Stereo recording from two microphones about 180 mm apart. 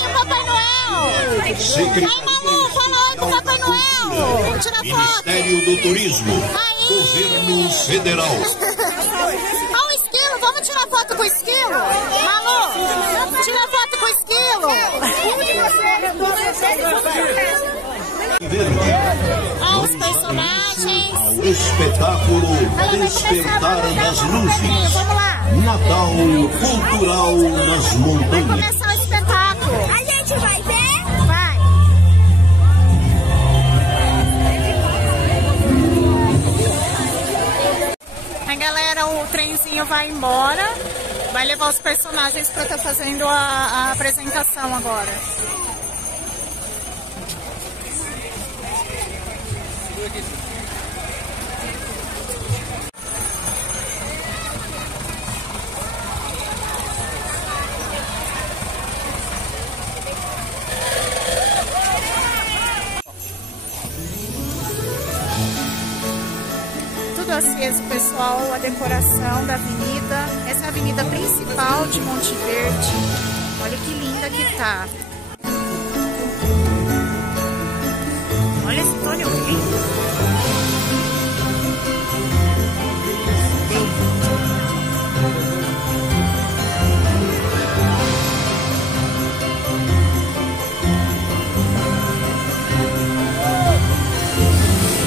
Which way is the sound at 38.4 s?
5° left (ahead or behind).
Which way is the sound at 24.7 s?
25° left (ahead or behind).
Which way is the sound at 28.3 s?
20° left (ahead or behind).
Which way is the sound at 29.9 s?
35° left (ahead or behind).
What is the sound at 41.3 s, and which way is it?
Speech, 5° left (ahead or behind).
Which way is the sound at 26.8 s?
35° left (ahead or behind).